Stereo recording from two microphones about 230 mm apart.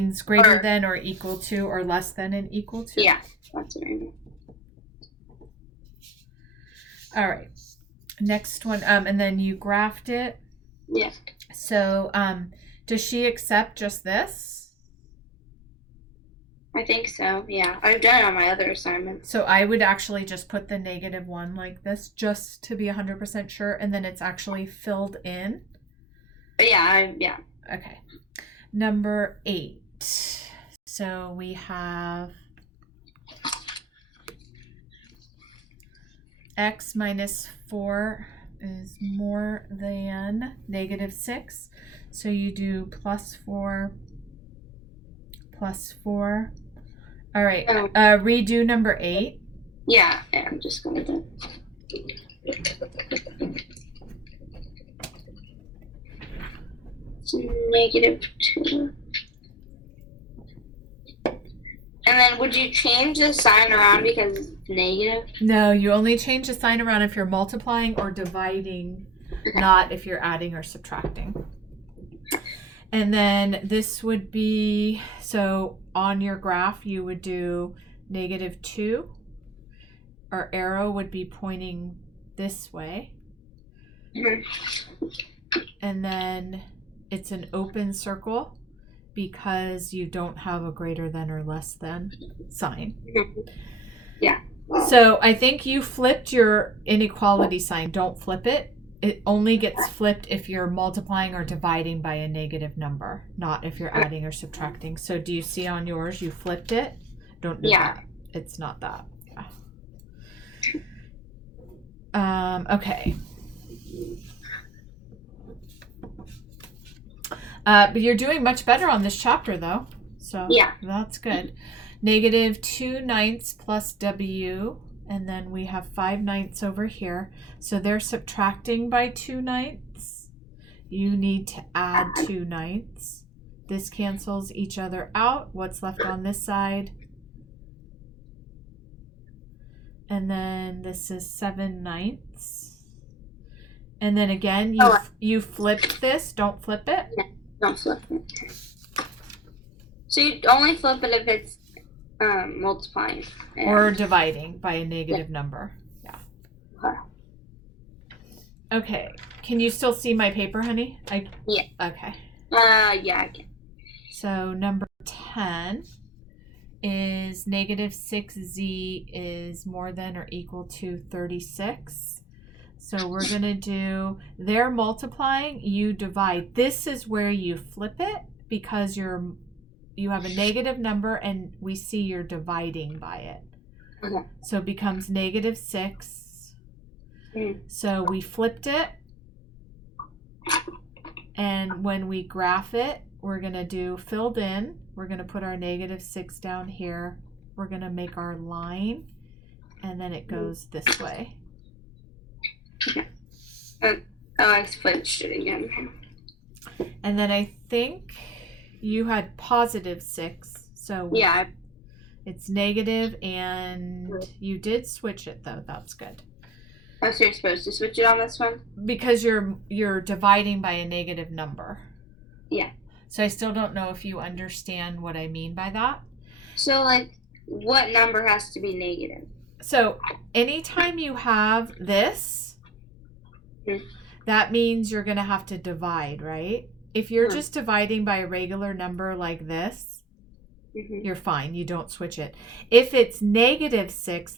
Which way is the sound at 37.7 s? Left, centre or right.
Centre.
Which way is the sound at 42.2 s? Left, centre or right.
Centre.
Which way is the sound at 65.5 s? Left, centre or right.
Centre.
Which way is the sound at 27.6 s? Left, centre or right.
Centre.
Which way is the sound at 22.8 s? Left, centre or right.
Centre.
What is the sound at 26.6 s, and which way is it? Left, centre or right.
A woman's voice, centre.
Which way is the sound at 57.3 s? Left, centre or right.
Left.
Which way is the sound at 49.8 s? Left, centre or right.
Centre.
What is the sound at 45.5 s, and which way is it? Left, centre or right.
Speech, centre.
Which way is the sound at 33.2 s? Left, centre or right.
Centre.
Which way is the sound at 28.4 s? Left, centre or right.
Centre.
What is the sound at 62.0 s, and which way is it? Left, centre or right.
A woman's voice, centre.